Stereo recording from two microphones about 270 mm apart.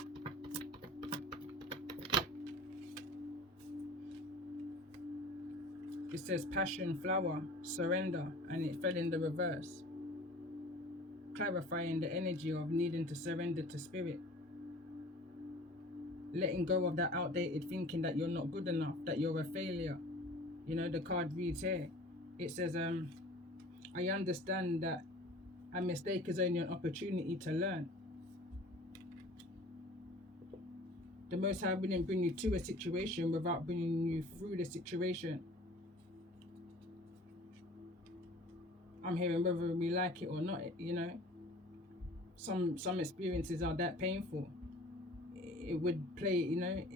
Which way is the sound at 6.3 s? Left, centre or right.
Right.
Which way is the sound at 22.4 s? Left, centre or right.
Right.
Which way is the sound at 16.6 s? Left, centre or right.
Right.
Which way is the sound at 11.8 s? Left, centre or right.
Right.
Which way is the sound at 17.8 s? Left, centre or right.
Right.